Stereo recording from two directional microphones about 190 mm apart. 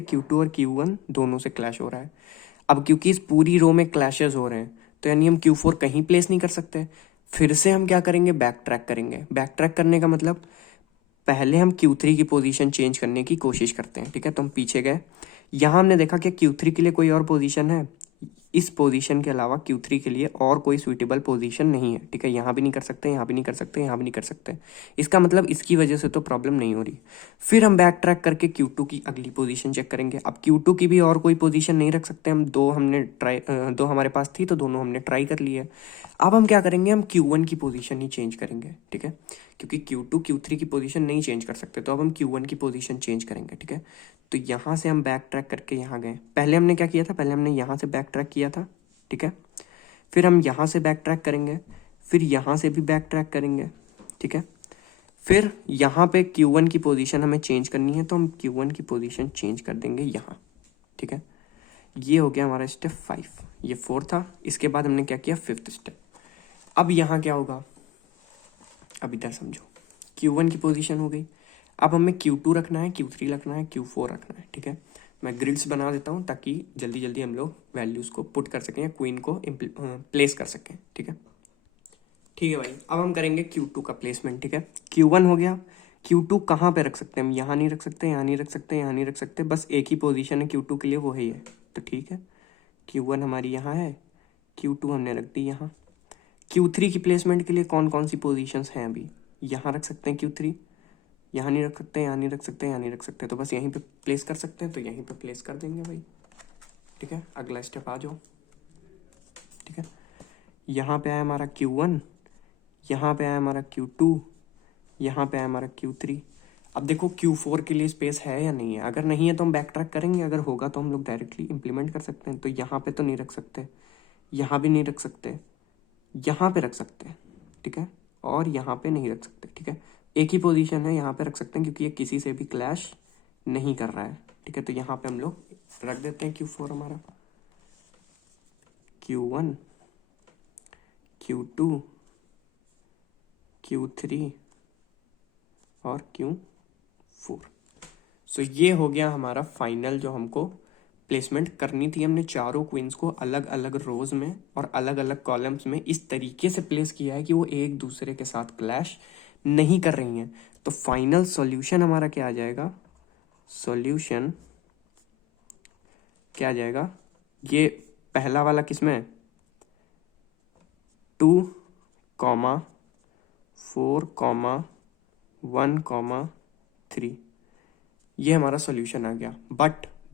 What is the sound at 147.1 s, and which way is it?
Dog, 35° left (ahead or behind).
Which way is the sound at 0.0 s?
40° left (ahead or behind).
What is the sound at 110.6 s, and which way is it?
Speech, 35° left (ahead or behind).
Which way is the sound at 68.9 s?
40° left (ahead or behind).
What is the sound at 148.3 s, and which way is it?
Speech, 40° left (ahead or behind).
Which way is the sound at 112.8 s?
40° left (ahead or behind).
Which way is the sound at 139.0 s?
35° left (ahead or behind).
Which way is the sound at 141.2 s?
35° left (ahead or behind).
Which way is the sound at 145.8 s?
30° left (ahead or behind).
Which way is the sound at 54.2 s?
45° left (ahead or behind).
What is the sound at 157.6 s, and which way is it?
Speech, 25° left (ahead or behind).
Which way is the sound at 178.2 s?
40° left (ahead or behind).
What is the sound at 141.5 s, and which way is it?
Speech, 30° left (ahead or behind).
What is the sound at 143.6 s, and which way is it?
Speech, 35° left (ahead or behind).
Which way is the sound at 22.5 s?
45° left (ahead or behind).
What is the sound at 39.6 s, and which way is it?
Speech, 45° left (ahead or behind).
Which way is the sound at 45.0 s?
50° left (ahead or behind).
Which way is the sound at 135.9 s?
40° left (ahead or behind).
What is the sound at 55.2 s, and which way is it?
A man's voice, 50° left (ahead or behind).